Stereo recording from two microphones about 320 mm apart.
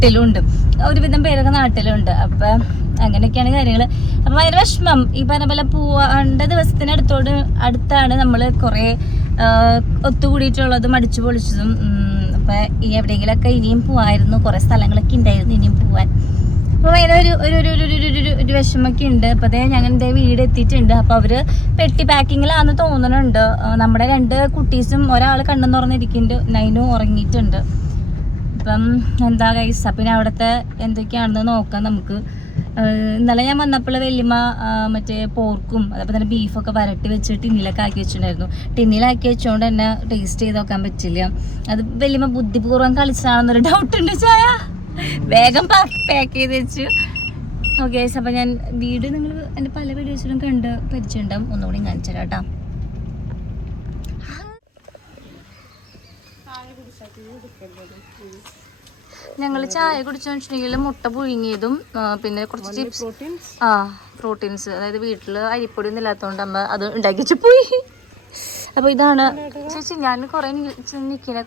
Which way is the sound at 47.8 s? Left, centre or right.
Centre.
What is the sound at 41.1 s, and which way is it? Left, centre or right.
A woman's voice, centre.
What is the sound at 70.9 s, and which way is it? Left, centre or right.
Speech, centre.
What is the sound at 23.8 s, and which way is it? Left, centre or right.
A woman's voice, centre.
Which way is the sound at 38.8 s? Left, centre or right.
Centre.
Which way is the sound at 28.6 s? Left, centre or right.
Centre.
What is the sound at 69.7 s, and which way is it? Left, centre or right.
A woman's voice, centre.